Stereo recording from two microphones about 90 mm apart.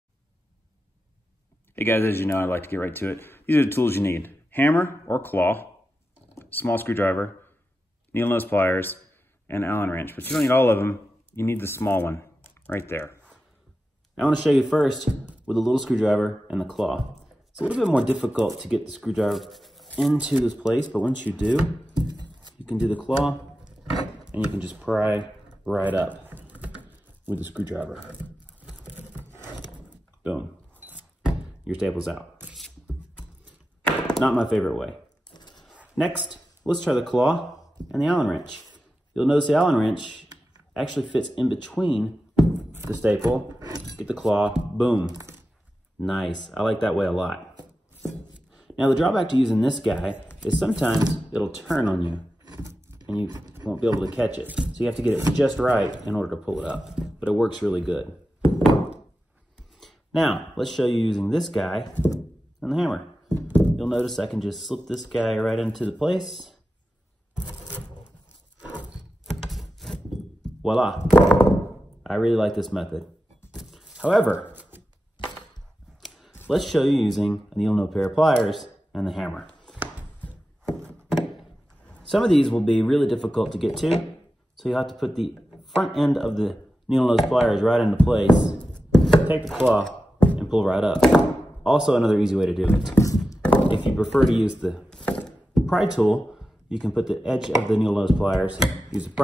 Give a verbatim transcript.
Hey guys, as you know, I like to get right to it. These are the tools you need. Hammer or claw, small screwdriver, needle nose pliers, and Allen wrench. But you don't need all of them. You need the small one right there. I want to show you first with a little screwdriver and the claw. It's a little bit more difficult to get the screwdriver into this place, but once you do, you can do the claw and you can just pry right up with the screwdriver. Boom. Your staple's out. Not my favorite way. Next, let's try the claw and the Allen wrench. You'll notice the Allen wrench actually fits in between the staple. Get the claw, boom. Nice, I like that way a lot. Now the drawback to using this guy is sometimes it'll turn on you and you won't be able to catch it. So you have to get it just right in order to pull it up, but it works really good. Now, let's show you using this guy and the hammer. You'll notice I can just slip this guy right into the place. Voila. I really like this method. However, let's show you using a needle nose pair of pliers and the hammer. Some of these will be really difficult to get to, so you'll have to put the front end of the needle nose pliers right into place, take the claw, and pull right up. Also another easy way to do it. If you prefer to use the pry tool, you can put the edge of the needle nose pliers, use the pry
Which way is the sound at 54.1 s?
20° right (ahead or behind).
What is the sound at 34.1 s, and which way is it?
Speech, 5° left (ahead or behind).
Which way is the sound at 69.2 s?
Centre (ahead or behind).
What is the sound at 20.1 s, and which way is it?
Speech, 10° right (ahead or behind).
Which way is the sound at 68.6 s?
15° right (ahead or behind).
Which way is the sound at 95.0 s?
15° left (ahead or behind).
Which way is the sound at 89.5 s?
10° right (ahead or behind).